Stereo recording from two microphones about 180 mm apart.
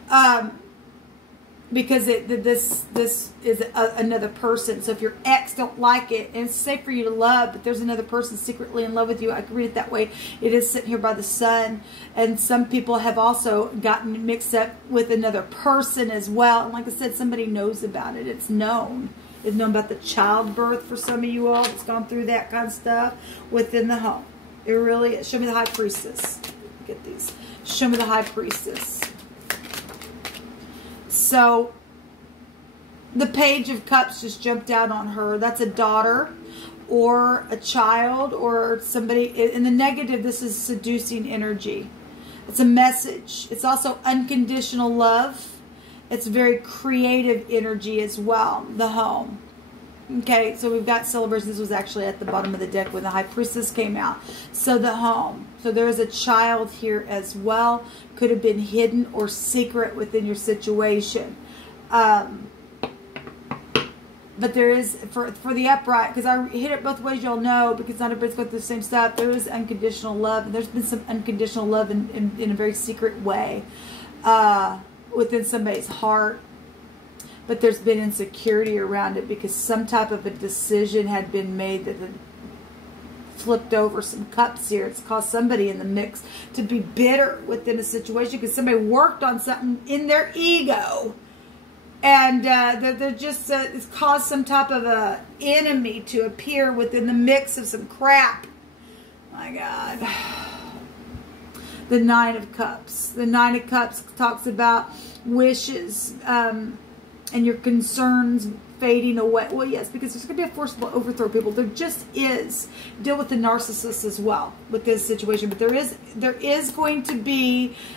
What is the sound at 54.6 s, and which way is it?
Speech, 25° right (ahead or behind).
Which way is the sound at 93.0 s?
35° right (ahead or behind).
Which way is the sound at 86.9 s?
35° right (ahead or behind).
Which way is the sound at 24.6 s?
40° right (ahead or behind).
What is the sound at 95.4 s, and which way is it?
A woman's voice, 50° right (ahead or behind).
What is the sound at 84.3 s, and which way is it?
A woman's voice, 25° right (ahead or behind).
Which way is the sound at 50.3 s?
30° right (ahead or behind).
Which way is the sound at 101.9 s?
20° right (ahead or behind).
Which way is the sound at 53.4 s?
25° right (ahead or behind).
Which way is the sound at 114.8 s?
35° right (ahead or behind).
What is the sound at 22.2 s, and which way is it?
Speech, 45° right (ahead or behind).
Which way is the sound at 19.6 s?
40° right (ahead or behind).